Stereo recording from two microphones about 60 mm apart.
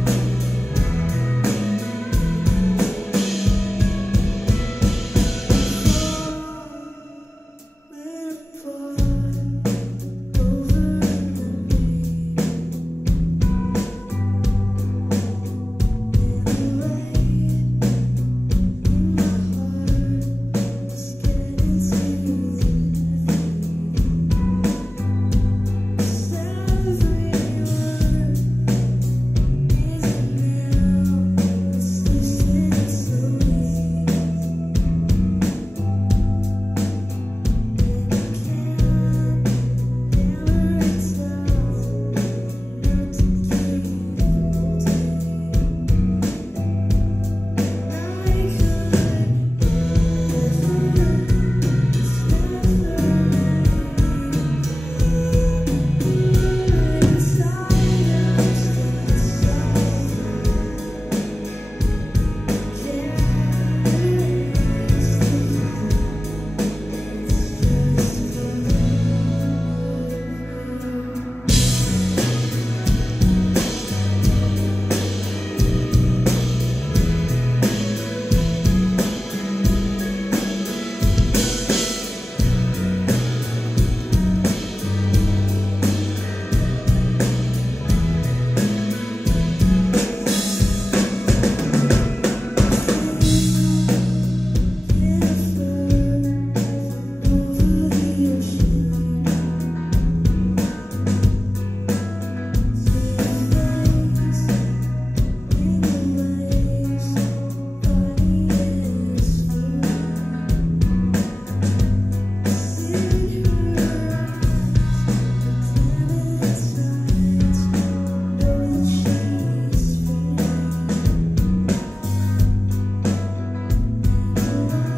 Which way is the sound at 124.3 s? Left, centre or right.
Left.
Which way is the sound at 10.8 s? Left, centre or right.
Left.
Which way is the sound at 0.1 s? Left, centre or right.
Centre.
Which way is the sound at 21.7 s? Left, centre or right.
Left.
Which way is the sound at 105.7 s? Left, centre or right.
Left.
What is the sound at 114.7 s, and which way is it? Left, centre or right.
Music, centre.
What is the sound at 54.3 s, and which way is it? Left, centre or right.
Music, centre.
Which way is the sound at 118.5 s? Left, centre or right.
Left.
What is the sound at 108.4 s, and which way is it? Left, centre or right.
Music, left.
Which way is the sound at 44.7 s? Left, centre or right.
Left.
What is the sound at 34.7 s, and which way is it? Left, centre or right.
Music, centre.